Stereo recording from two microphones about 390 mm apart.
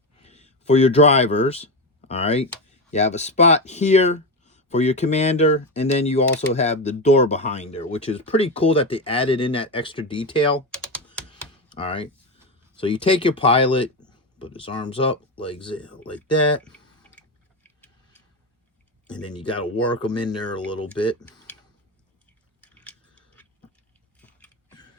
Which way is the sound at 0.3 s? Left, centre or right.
Centre.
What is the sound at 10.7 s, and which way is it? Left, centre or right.
Typing, centre.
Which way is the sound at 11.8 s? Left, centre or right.
Centre.